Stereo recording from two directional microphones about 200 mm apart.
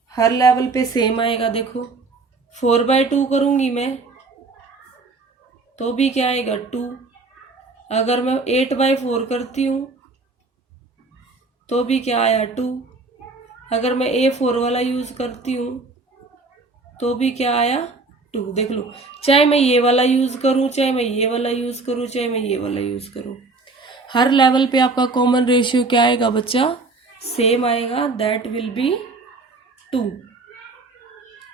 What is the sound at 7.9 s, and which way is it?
Speech, 35° left (ahead or behind).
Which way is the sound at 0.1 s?
15° left (ahead or behind).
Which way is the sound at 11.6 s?
35° left (ahead or behind).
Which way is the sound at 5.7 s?
35° left (ahead or behind).